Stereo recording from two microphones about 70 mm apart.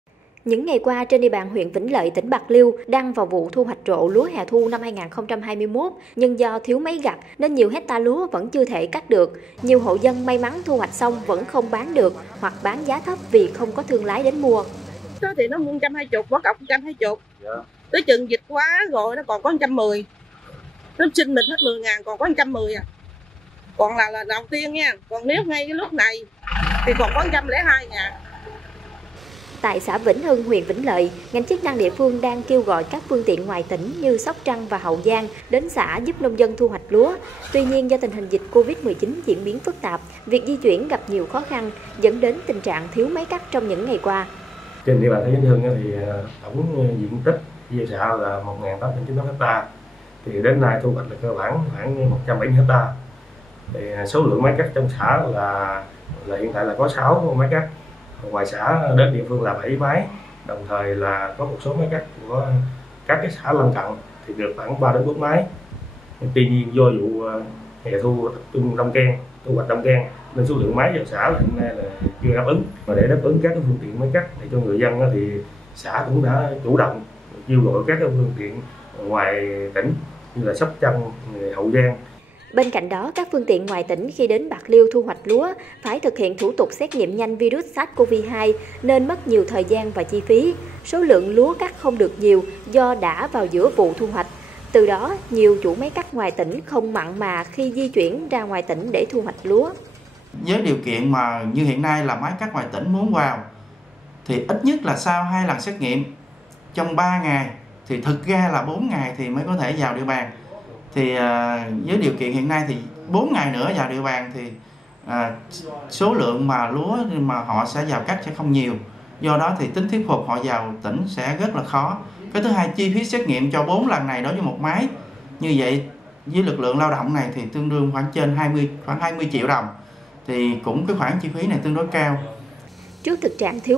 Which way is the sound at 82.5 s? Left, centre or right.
Right.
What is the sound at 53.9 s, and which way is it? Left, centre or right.
A man's voice, centre.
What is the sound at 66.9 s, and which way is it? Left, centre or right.
Speech, centre.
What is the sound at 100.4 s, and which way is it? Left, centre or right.
A man's voice, centre.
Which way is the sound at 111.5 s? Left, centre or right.
Centre.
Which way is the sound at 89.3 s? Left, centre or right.
Centre.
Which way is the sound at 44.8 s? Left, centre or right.
Centre.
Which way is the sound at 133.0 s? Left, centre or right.
Right.